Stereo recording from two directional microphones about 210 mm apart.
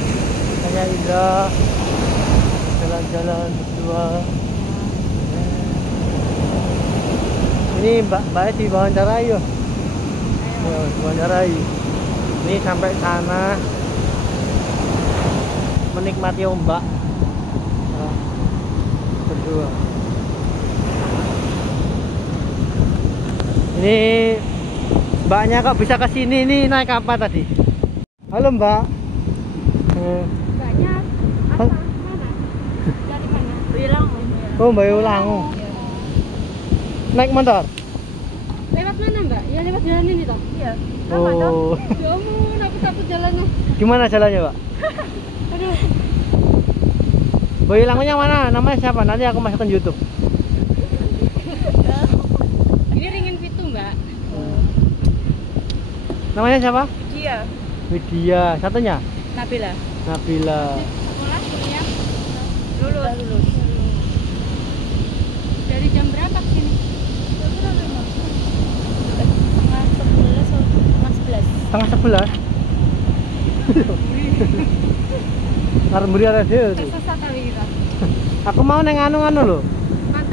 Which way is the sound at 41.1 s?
10° right (ahead or behind).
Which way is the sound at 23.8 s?
5° left (ahead or behind).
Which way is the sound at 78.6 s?
Centre (ahead or behind).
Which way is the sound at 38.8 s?
45° right (ahead or behind).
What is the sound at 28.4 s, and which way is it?
Speech, 10° left (ahead or behind).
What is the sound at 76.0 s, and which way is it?
Speech, 10° left (ahead or behind).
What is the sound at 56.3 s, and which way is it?
Speech, 5° left (ahead or behind).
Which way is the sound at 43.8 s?
10° left (ahead or behind).